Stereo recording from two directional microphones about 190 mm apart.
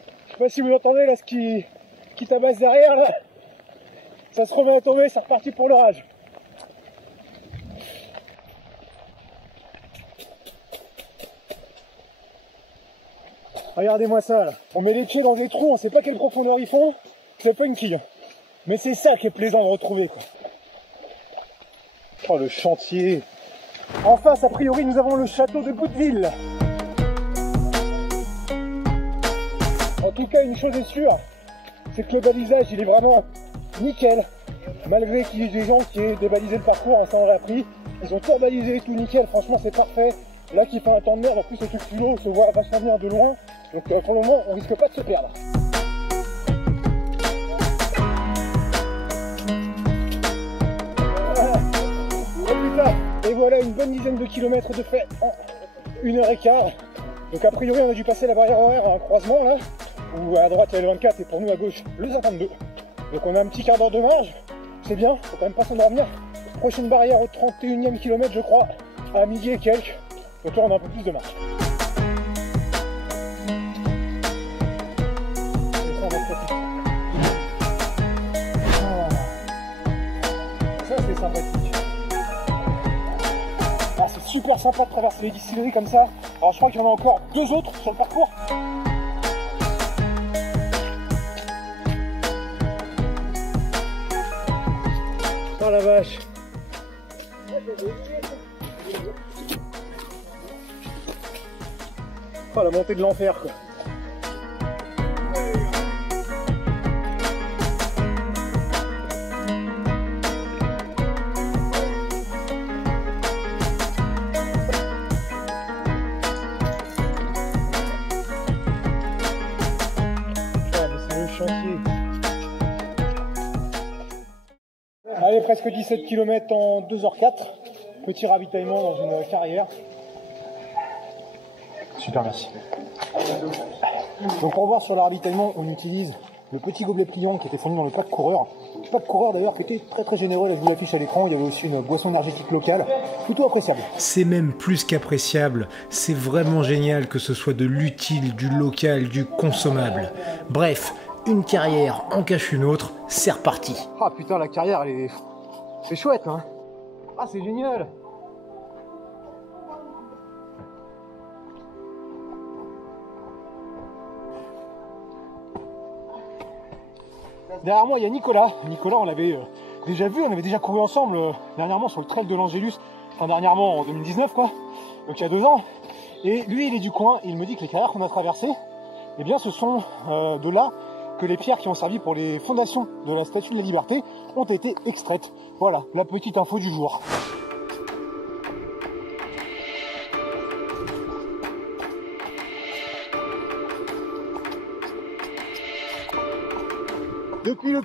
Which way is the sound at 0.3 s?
40° right (ahead or behind).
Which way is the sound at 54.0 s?
35° right (ahead or behind).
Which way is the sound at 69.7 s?
40° right (ahead or behind).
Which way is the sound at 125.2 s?
35° right (ahead or behind).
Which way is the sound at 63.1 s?
35° right (ahead or behind).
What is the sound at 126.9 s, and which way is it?
Speech, 25° right (ahead or behind).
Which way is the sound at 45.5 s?
Centre (ahead or behind).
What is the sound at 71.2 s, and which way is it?
Music, centre (ahead or behind).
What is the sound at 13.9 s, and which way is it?
Speech, 25° right (ahead or behind).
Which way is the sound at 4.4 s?
35° right (ahead or behind).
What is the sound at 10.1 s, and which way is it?
Music, 35° right (ahead or behind).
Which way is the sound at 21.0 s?
35° right (ahead or behind).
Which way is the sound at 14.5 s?
35° right (ahead or behind).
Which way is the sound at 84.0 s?
30° right (ahead or behind).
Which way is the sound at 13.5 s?
30° right (ahead or behind).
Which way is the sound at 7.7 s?
45° right (ahead or behind).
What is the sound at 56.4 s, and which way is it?
Speech, 35° right (ahead or behind).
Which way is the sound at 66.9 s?
40° right (ahead or behind).